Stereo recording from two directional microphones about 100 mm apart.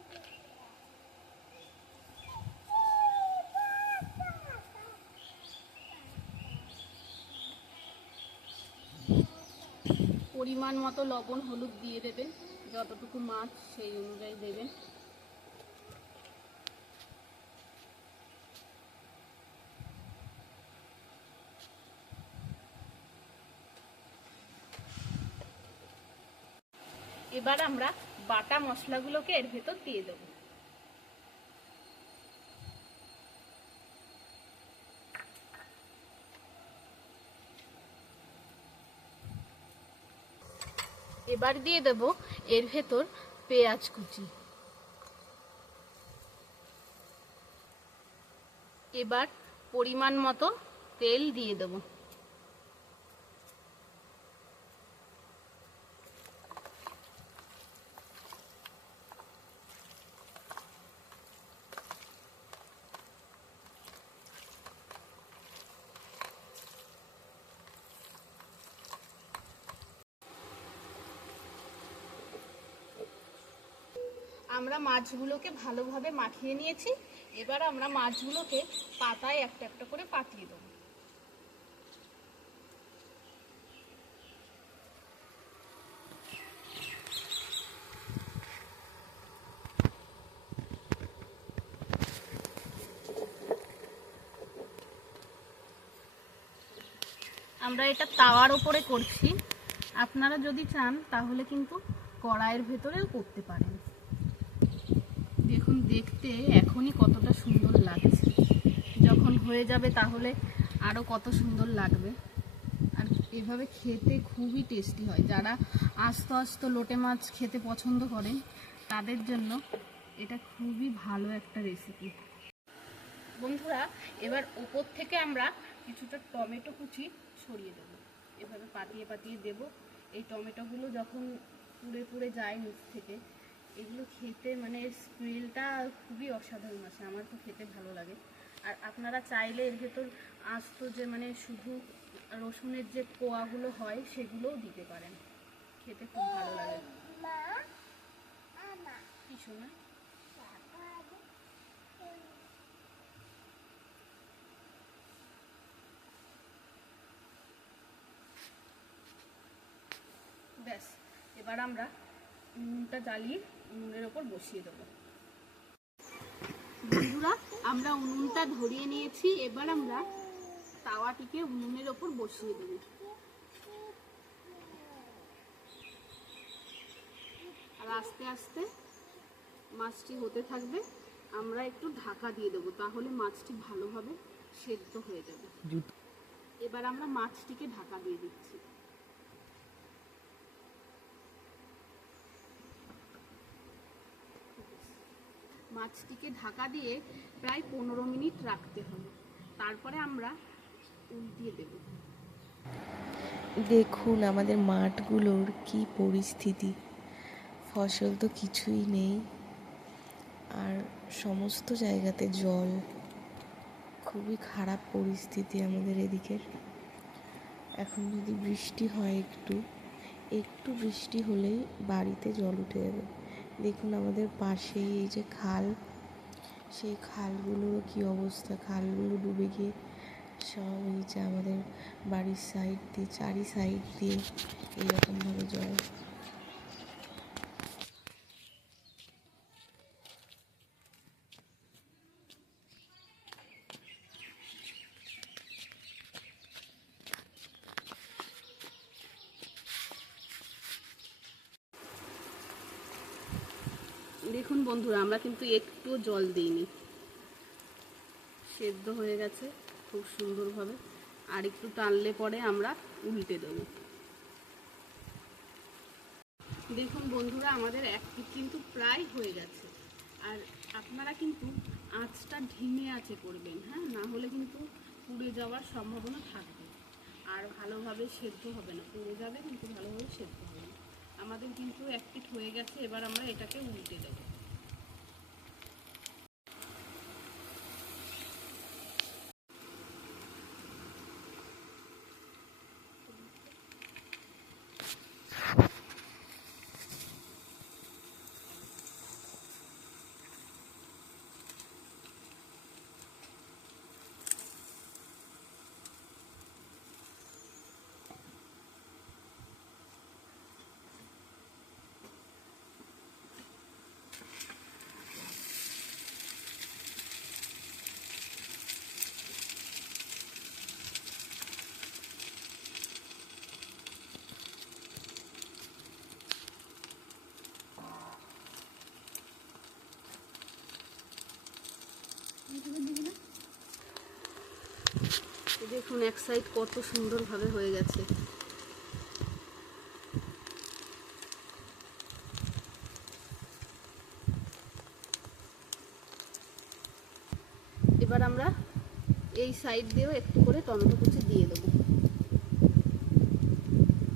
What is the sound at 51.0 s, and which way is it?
A woman's voice, centre (ahead or behind).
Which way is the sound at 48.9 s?
15° right (ahead or behind).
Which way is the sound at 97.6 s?
20° left (ahead or behind).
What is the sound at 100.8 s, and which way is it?
A woman's voice, 15° left (ahead or behind).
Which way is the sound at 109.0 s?
25° left (ahead or behind).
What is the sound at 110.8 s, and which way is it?
Speech, 5° left (ahead or behind).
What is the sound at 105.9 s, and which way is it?
Speech, centre (ahead or behind).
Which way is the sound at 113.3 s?
40° left (ahead or behind).